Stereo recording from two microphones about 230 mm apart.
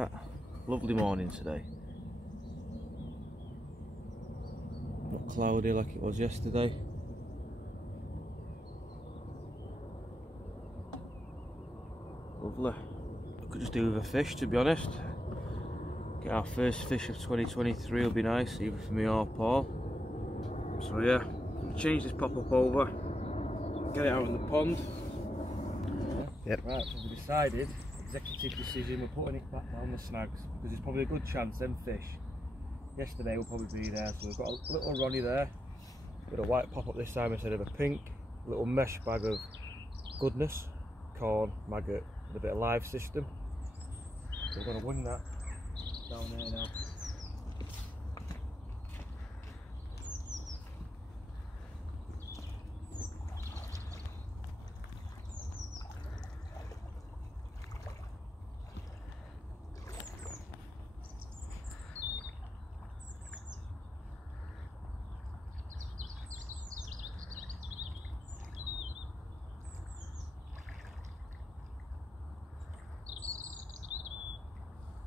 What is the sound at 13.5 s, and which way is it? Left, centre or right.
Speech, centre.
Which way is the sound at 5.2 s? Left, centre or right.
Right.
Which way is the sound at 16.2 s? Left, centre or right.
Centre.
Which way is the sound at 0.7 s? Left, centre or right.
Centre.